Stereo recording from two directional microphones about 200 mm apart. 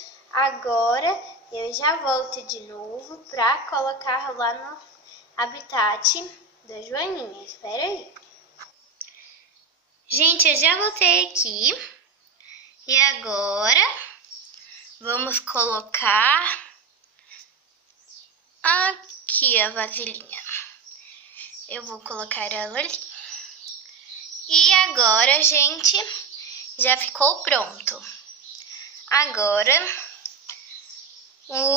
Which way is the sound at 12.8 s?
15° left (ahead or behind).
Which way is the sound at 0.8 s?
20° left (ahead or behind).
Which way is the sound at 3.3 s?
20° left (ahead or behind).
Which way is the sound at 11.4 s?
5° right (ahead or behind).